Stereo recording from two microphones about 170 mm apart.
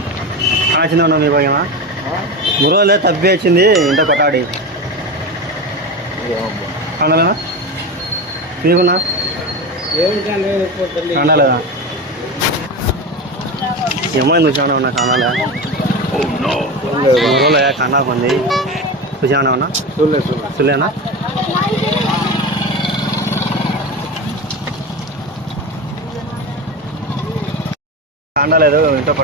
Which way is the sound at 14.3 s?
70° right (ahead or behind).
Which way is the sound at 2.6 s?
70° right (ahead or behind).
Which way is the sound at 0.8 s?
75° right (ahead or behind).